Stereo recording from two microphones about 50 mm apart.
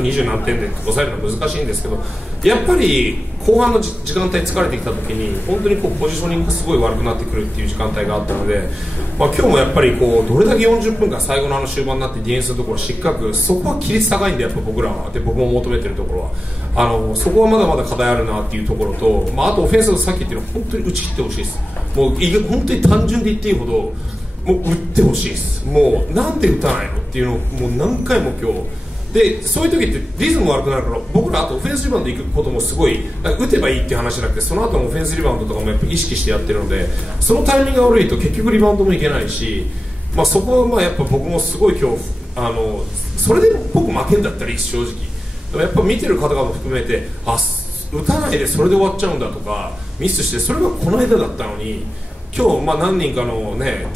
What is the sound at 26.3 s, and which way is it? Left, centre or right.
A man's voice, centre.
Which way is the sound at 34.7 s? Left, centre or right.
Centre.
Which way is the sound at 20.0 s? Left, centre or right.
Centre.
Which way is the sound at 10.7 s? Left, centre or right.
Centre.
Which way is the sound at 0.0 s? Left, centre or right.
Centre.